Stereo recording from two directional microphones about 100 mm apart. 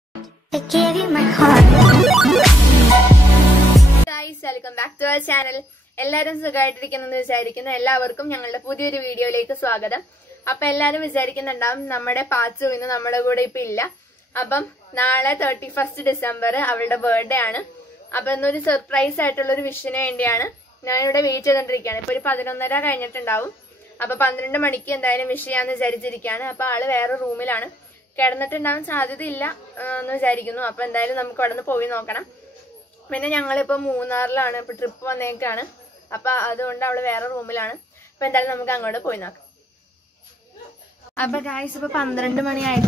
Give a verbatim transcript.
I gave you my heart. Guys, welcome back to our channel. എല്ലാവരും സുഖമായിട്ടിരിക്കുന്നെന്ന് വിചാരിക്കുന്നു. എല്ലാവർക്കും ഞങ്ങളുടെ പുതിയൊരു വീഡിയോയിലേക്ക് സ്വാഗതം. അപ്പൊ എല്ലാവരും വിചാരിക്കുന്നുണ്ടാവും നമ്മുടെ പാച്ചു ഇന്ന് നമ്മുടെ കൂടെ ഇപ്പൊ ഇല്ല. അപ്പം നാളെ തേർട്ടി ഫസ്റ്റ് ഡിസംബർ അവളുടെ ബർത്ത്ഡേ ആണ്. അപ്പൊ ഇന്നൊരു സർപ്രൈസ് ആയിട്ടുള്ള ഒരു വിഷിന് വേണ്ടിയാണ് ഞാനിവിടെ വെയിറ്റ് ചെയ്തോണ്ടിരിക്കുകയാണ്. ഇപ്പൊ ഒരു പതിനൊന്നര കഴിഞ്ഞിട്ടുണ്ടാവും. അപ്പൊ പന്ത്രണ്ട് മണിക്ക് എന്തായാലും വിഷ് ചെയ്യാന്ന് വിചാരിച്ചിരിക്കുകയാണ്. അപ്പൊ ആള് വേറെ റൂമിലാണ്, കിടന്നിട്ടുണ്ടാവാൻ സാധ്യതയില്ല എന്ന് വിചാരിക്കുന്നു. അപ്പൊ എന്തായാലും നമുക്ക് അവിടെ നിന്ന് പോയി നോക്കണം. പിന്നെ ഞങ്ങളിപ്പോ മൂന്നാറിലാണ്, ഇപ്പൊ ട്രിപ്പ് വന്നേക്കാണ്. അപ്പൊ അതുകൊണ്ട് അവള് വേറെ റൂമിലാണ്. അപ്പൊ എന്തായാലും നമുക്ക് അങ്ങോട്ട് പോയി നോക്കാം. അപ്പൊ ഗായ്സ് ഇപ്പൊ പന്ത്രണ്ട് മണിയായിട്ട്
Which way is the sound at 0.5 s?
Centre (ahead or behind).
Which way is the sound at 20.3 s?
30° left (ahead or behind).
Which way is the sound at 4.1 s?
25° left (ahead or behind).